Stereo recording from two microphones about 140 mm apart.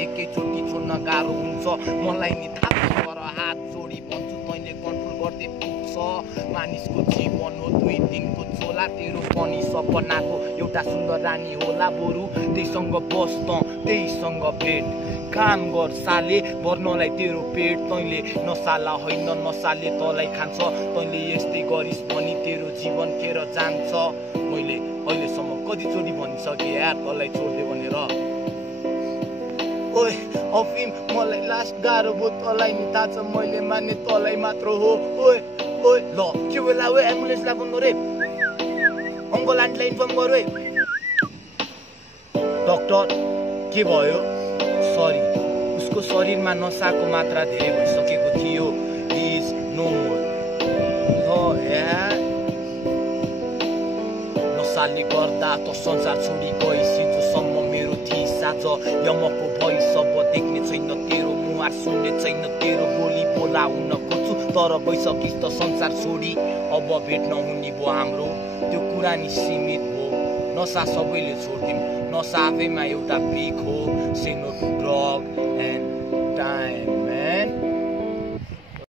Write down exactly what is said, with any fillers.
एकैचोटि छोड्न गाह्रो हुन्छ मलाई नि थाहा छ तर हात जोडी भन्छु तैँले कन्ट्रोल गर्दै पुग्छ मानिसको जीवन हो दुई दिनको छोला तेरो पनि सपनाको एउटा सुन्दर रानी होला बरु त्यहीसँग बस त त्यहीसँग भेट काम गर साले भर्नलाई तेरो पेट तैँले नसाला होइन नसाले तँलाई खान्छ तैँले यस्तै गरिस् भनी तेरो जीवन केर जान्छ मैले अहिलेसम्म कतिचोटि भनिसकेँ यार तँलाई छोड्दे भनेर ओए अफिम मलाई लास्ट गाह्रो भयो तँलाई नि थाहा छ मैले माने तँलाई मात्र हो ओए ओए ल के बेला ओए एम्बुलेन्सलाई फोन गरे अङ्कल आन्टीलाई इन्फर्म गर ओए डक्टर के भयो सरी उसको शरीरमा नसाको मात्रा धेरै भइसकेको थियो ही इज नो मोर ल यार नसाले गर्दा त संसार छोडी गइस हिजोसम्म मेरो थिस आज यमको भई सब देख्ने छैन तेरो मुहार सुन्ने छैन तेरो बोली बोला हुन खोज्छु तर गइसकिस् त संसार छोडी अब भेट नहुने भयो हाम्रो त्यो कुरा नि सीमित हो नसा सबैले छोड्दिम नसा आफैमा एउटा ब्रेक हो से no to drug end time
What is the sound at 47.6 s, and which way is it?
Music, 15° right (ahead or behind).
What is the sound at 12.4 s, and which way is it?
Speech, 15° right (ahead or behind).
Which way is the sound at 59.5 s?
30° right (ahead or behind).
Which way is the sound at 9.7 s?
15° right (ahead or behind).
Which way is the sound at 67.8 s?
15° right (ahead or behind).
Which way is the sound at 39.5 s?
15° right (ahead or behind).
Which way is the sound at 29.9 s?
20° right (ahead or behind).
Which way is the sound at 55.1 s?
30° right (ahead or behind).